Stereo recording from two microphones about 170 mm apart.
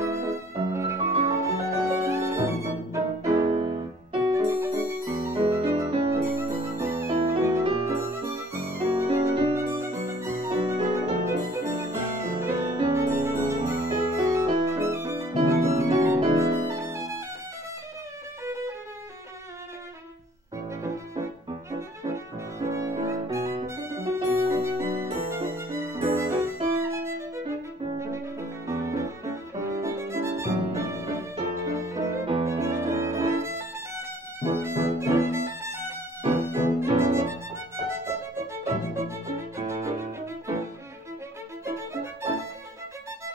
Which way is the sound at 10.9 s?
15° right (ahead or behind).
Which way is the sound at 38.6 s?
15° right (ahead or behind).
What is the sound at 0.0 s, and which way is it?
Music, 15° right (ahead or behind).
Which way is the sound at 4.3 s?
15° right (ahead or behind).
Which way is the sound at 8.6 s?
15° right (ahead or behind).